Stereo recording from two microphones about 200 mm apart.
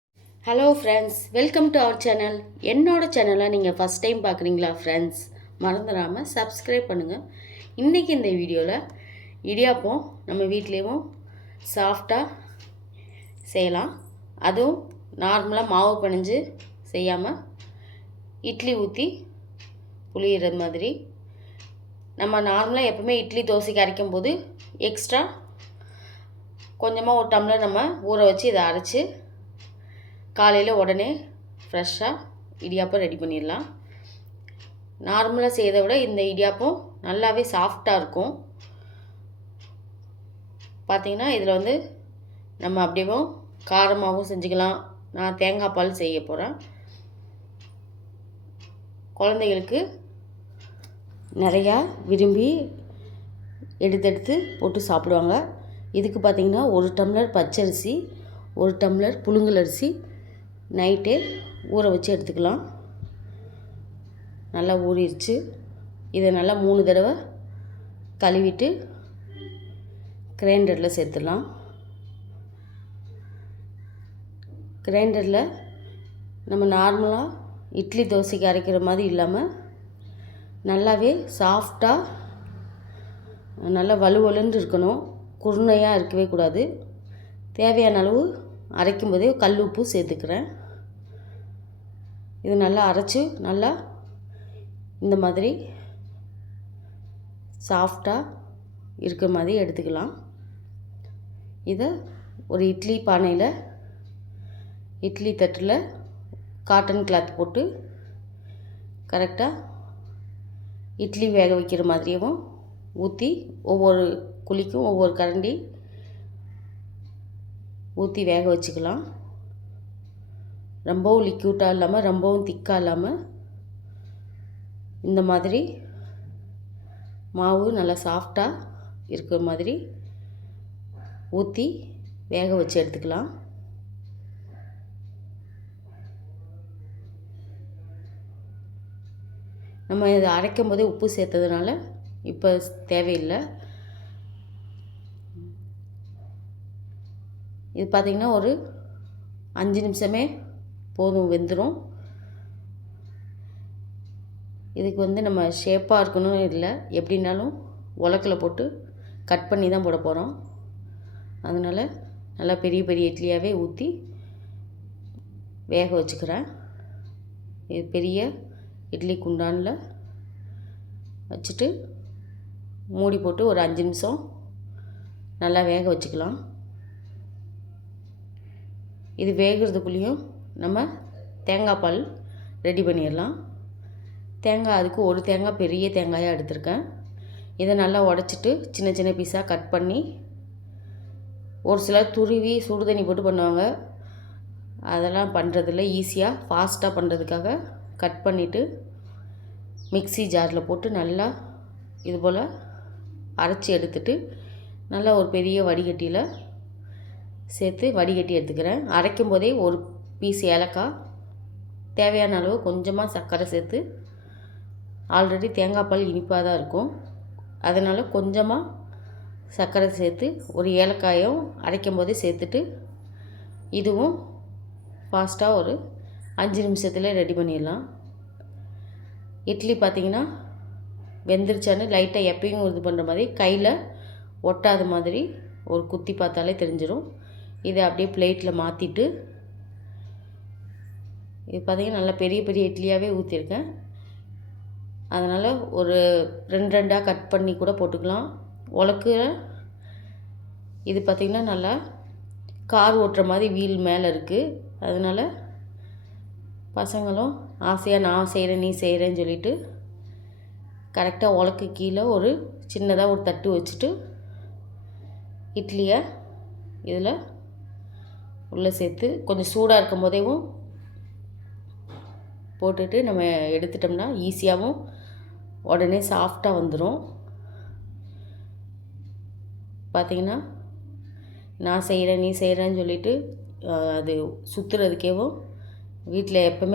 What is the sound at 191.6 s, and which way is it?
A woman's voice, 45° left (ahead or behind).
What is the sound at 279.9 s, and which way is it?
A woman's voice, 40° left (ahead or behind).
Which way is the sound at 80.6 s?
45° left (ahead or behind).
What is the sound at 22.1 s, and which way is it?
A woman's voice, 40° left (ahead or behind).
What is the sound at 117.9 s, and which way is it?
A woman's voice, 45° left (ahead or behind).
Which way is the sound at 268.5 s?
35° left (ahead or behind).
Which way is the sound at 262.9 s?
40° left (ahead or behind).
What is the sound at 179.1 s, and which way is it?
A woman's voice, 45° left (ahead or behind).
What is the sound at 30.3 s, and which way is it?
A woman's voice, 40° left (ahead or behind).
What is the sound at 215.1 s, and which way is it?
A woman's voice, 45° left (ahead or behind).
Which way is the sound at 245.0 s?
40° left (ahead or behind).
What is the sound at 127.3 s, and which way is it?
Speech, 45° left (ahead or behind).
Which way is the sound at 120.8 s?
45° left (ahead or behind).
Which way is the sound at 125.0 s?
45° left (ahead or behind).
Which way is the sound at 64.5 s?
40° left (ahead or behind).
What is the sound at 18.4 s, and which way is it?
A woman's voice, 40° left (ahead or behind).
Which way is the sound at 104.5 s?
45° left (ahead or behind).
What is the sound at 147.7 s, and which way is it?
Speech, 45° left (ahead or behind).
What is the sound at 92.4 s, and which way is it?
A woman's voice, 45° left (ahead or behind).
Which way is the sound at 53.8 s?
40° left (ahead or behind).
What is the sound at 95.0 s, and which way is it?
A woman's voice, 45° left (ahead or behind).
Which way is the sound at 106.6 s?
45° left (ahead or behind).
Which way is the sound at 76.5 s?
40° left (ahead or behind).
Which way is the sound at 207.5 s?
45° left (ahead or behind).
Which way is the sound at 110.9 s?
45° left (ahead or behind).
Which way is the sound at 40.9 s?
40° left (ahead or behind).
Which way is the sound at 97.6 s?
45° left (ahead or behind).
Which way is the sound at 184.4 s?
45° left (ahead or behind).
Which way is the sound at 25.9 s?
40° left (ahead or behind).